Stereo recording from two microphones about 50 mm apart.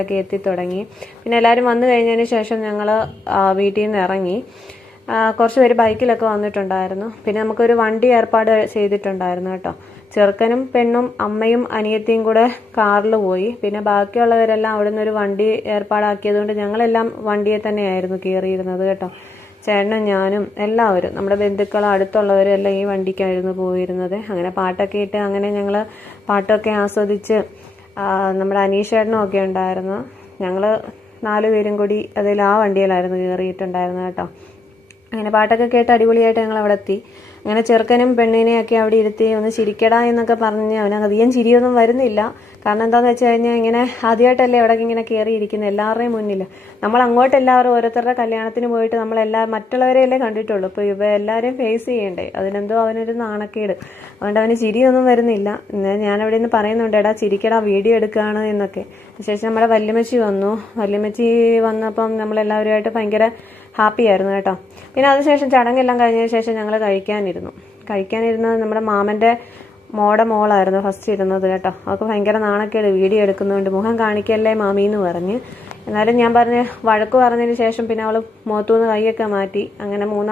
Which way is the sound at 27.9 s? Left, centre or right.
Left.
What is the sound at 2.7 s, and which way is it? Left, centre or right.
Speech, left.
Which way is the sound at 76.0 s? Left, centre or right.
Left.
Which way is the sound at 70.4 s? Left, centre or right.
Left.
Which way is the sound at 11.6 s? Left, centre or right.
Left.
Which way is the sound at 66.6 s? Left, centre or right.
Left.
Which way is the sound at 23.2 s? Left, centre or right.
Centre.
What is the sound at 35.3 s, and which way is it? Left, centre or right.
A woman's voice, left.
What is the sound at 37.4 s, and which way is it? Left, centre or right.
A woman's voice, left.